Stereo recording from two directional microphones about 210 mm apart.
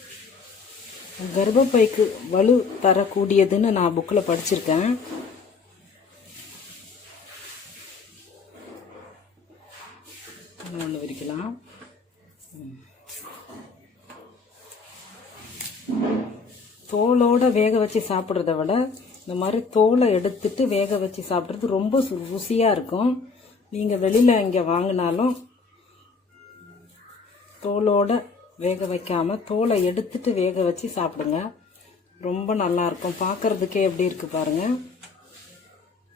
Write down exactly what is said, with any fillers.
கர்ப்பப்பைக்கு வலு தரக்கூடியதுன்னு நான் புக்கில் படிச்சிருக்கேன். ஒன்று விரிக்கலாம். தோலோடு வேக வச்சு சாப்பிட்றத விட இந்த மாதிரி தோலை எடுத்துட்டு வேக வச்சு சாப்பிட்றது ரொம்ப ருசியாக இருக்கும். நீங்கள் வெளியில் இங்கே வாங்கினாலும் தோலோடு வேக வைக்காமல் தோலை எடுத்துட்டு வேக வச்சு சாப்பிடுங்க. ரொம்ப நல்லாயிருக்கும். பார்க்குறதுக்கே எப்படி இருக்குது பாருங்கள்.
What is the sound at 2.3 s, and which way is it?
Speech, 35° left (ahead or behind).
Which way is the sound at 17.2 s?
35° left (ahead or behind).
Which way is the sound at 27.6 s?
30° left (ahead or behind).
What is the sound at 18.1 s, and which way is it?
Speech, 30° left (ahead or behind).